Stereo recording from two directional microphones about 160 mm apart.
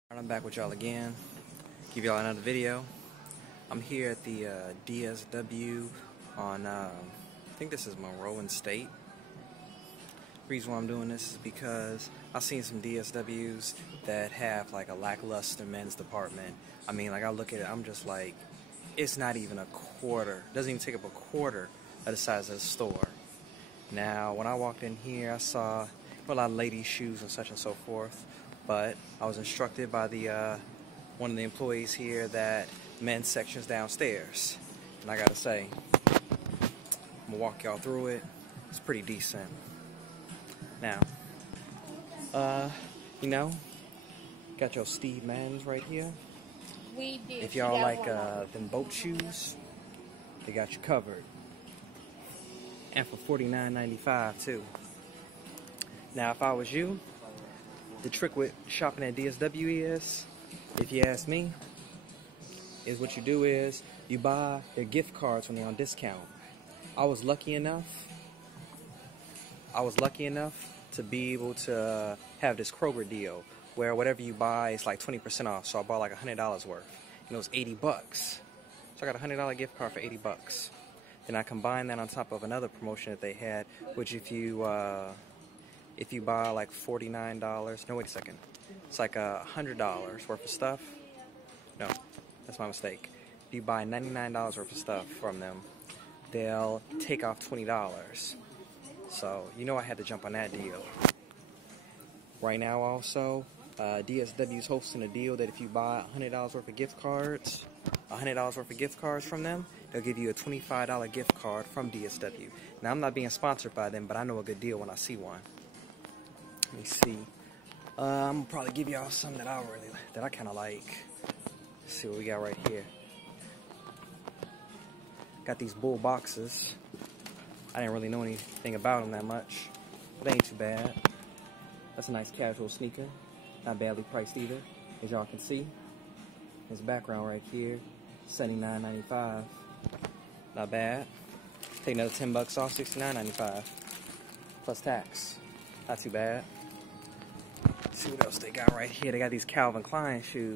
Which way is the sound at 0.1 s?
Centre (ahead or behind).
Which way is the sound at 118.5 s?
5° left (ahead or behind).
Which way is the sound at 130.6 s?
10° right (ahead or behind).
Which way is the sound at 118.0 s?
20° left (ahead or behind).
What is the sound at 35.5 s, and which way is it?
Speech, 25° left (ahead or behind).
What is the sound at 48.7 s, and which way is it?
Speech, centre (ahead or behind).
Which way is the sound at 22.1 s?
5° left (ahead or behind).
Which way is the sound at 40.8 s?
10° left (ahead or behind).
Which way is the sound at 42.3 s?
5° left (ahead or behind).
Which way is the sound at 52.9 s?
50° right (ahead or behind).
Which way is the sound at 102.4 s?
35° right (ahead or behind).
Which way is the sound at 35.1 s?
10° left (ahead or behind).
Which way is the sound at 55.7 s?
10° left (ahead or behind).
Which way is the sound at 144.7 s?
20° left (ahead or behind).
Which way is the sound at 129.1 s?
15° left (ahead or behind).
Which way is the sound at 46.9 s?
5° left (ahead or behind).